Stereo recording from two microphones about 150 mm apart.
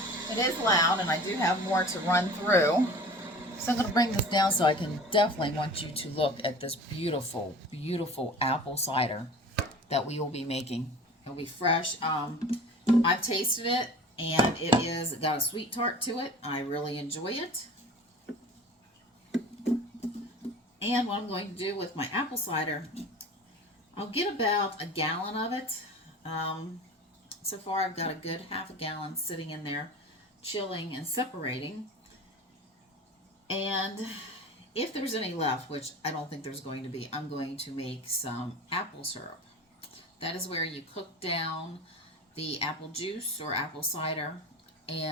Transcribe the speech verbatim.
It is loud, and I do have more to run through. So I'm going to bring this down so I can definitely want you to look at this beautiful, beautiful apple cider that we will be making. It'll be fresh. Um, I've tasted it, and it is got a sweet tart to it. I really enjoy it. And what I'm going to do with my apple cider, I'll get about a gallon of it. Um, so far, I've got a good half a gallon sitting in there, chilling and separating. And if there's any left, which I don't think there's going to be, I'm going to make some apple syrup. That is where you cook down the apple juice or apple cider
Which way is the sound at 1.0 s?
20° left (ahead or behind).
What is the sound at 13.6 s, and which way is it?
A woman's voice, 35° left (ahead or behind).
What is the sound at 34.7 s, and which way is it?
Speech, 40° left (ahead or behind).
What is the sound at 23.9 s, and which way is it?
Speech, 40° left (ahead or behind).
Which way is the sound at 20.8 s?
40° left (ahead or behind).